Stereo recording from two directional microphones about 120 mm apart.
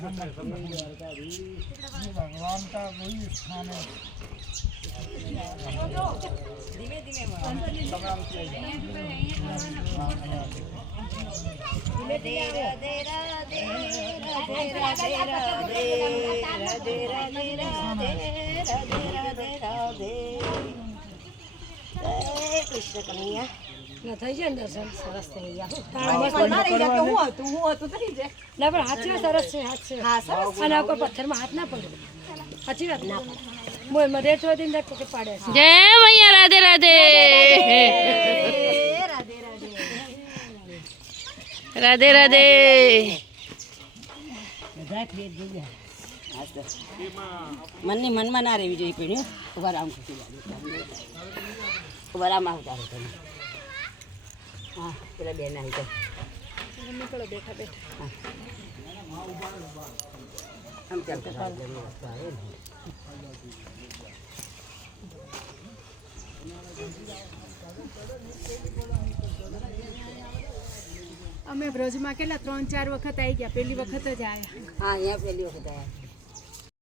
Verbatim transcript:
भगवान का वही स्थान है। धीमे धीमे कृष्ण कन्हैया ન થઈ જાય દર્શન સરસ થઈ ગયા હું હતું હું હતું થઈ જાય ના પણ હાથમાં સરસ છે હાથ છે હા સરસ અને કોઈ પથ્થરમાં હાથ ના પડે સાચી વાત ના બોલ મધે છો દિન દેખ કે પાડે જય મૈયા રાધે રાધે રાધે રાધે રાધે રાધે બધા ફેર જોઈ મનની મનમાં ના રહેવી જોઈએ પડ્યું ઉભા રામ ખુશી ઉભા રામ આવતા તમે हाँ पेला बेन आई तो निकलो बैठा बैठा हम चलते हैं अमे ब्रज में के त्रण चार वखत आई गया पहली वखत ज आया हाँ यहाँ पहली वखत आया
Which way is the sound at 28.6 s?
5° right (ahead or behind).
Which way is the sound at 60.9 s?
15° left (ahead or behind).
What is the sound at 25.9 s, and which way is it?
Speech, 10° right (ahead or behind).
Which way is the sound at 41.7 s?
10° right (ahead or behind).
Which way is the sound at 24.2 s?
5° right (ahead or behind).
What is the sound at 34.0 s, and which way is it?
Speech, 5° right (ahead or behind).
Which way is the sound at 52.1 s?
20° left (ahead or behind).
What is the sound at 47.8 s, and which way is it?
Speech, 45° left (ahead or behind).